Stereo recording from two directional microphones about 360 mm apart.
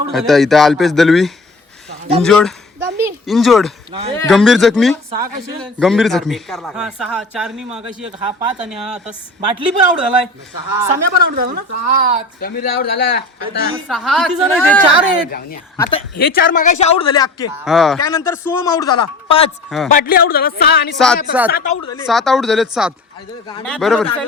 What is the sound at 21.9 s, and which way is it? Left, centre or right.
Speech, centre.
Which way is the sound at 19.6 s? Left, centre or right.
Centre.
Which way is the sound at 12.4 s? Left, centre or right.
Left.